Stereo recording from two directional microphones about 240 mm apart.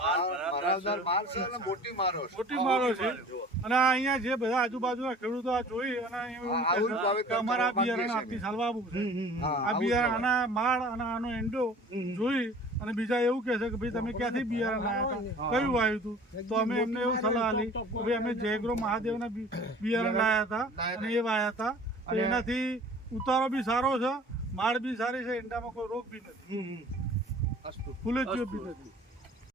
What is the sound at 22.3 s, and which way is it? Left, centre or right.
Speech, centre.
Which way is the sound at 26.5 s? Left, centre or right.
Right.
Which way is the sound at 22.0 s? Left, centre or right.
Right.